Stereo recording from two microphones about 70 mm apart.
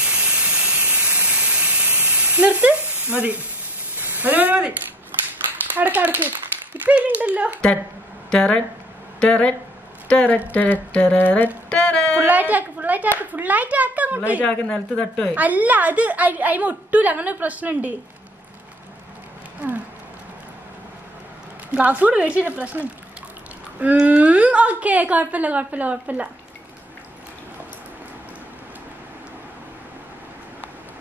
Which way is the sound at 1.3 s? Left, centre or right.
Centre.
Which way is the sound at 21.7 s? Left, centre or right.
Right.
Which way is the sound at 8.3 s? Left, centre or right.
Centre.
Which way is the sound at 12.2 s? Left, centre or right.
Right.